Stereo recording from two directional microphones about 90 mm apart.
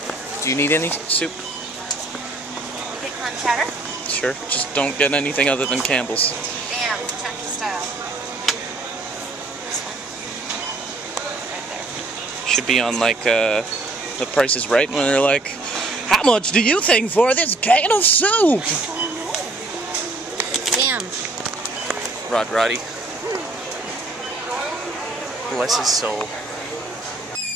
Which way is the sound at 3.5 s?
5° right (ahead or behind).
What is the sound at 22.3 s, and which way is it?
A man's voice, 5° left (ahead or behind).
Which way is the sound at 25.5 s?
Centre (ahead or behind).